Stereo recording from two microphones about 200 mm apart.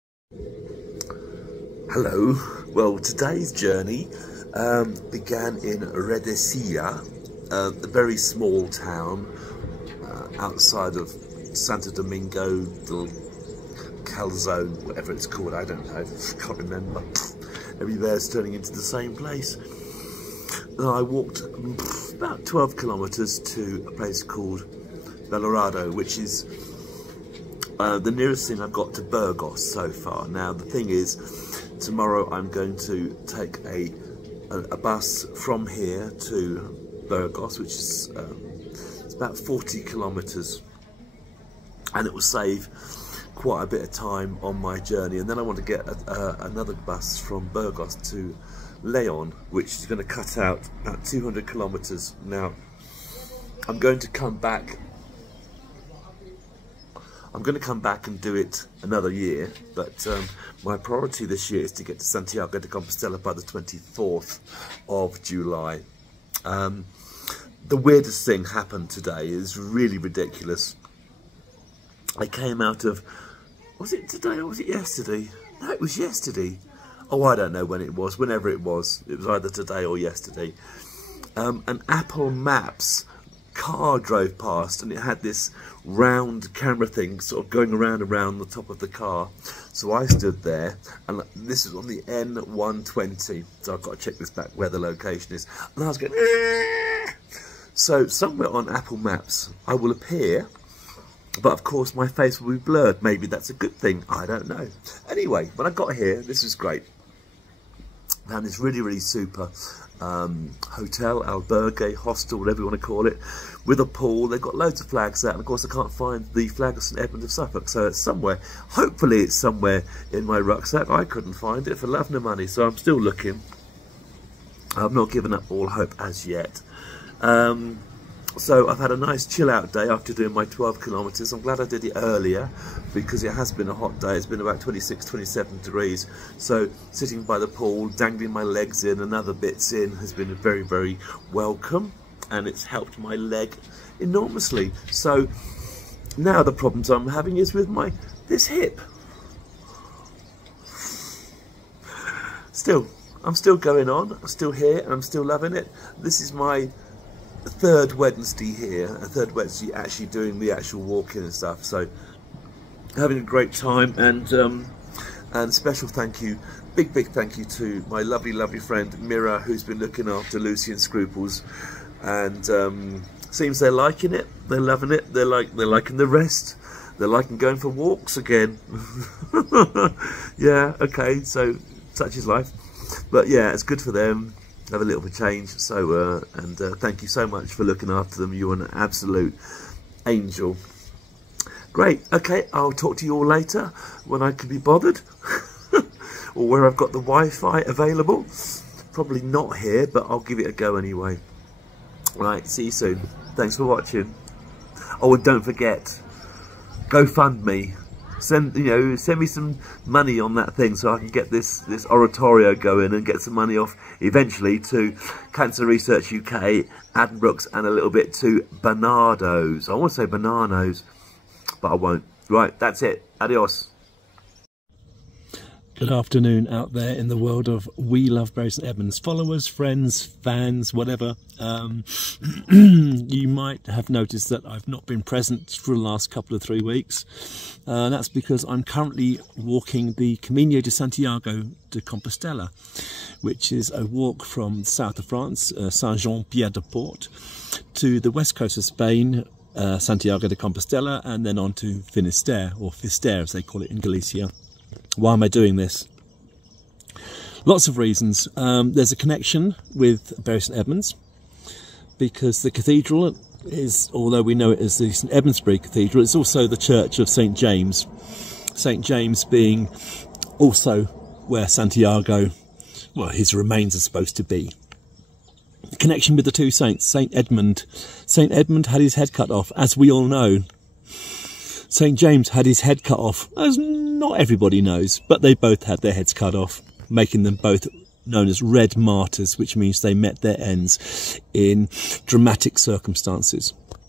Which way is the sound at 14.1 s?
Centre (ahead or behind).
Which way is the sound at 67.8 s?
Centre (ahead or behind).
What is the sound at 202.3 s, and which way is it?
Speech, 5° left (ahead or behind).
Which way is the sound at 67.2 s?
Centre (ahead or behind).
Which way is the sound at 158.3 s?
Centre (ahead or behind).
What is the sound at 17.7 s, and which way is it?
A man's voice, centre (ahead or behind).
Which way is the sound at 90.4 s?
Centre (ahead or behind).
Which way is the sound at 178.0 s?
Centre (ahead or behind).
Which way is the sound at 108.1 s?
Centre (ahead or behind).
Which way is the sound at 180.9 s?
5° left (ahead or behind).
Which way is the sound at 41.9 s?
Centre (ahead or behind).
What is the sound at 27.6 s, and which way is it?
Speech, centre (ahead or behind).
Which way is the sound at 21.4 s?
Centre (ahead or behind).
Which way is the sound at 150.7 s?
Centre (ahead or behind).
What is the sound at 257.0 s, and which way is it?
Speech, centre (ahead or behind).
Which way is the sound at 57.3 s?
Centre (ahead or behind).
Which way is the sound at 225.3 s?
Centre (ahead or behind).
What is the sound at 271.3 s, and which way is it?
Speech, centre (ahead or behind).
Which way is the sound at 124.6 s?
Centre (ahead or behind).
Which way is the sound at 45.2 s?
Centre (ahead or behind).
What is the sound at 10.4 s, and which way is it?
A man's voice, centre (ahead or behind).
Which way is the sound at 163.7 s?
20° left (ahead or behind).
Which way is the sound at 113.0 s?
Centre (ahead or behind).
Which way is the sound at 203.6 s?
10° left (ahead or behind).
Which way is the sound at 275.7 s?
Centre (ahead or behind).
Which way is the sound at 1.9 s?
Centre (ahead or behind).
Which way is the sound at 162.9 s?
Centre (ahead or behind).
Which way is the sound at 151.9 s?
Centre (ahead or behind).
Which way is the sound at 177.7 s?
15° left (ahead or behind).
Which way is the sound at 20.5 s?
Centre (ahead or behind).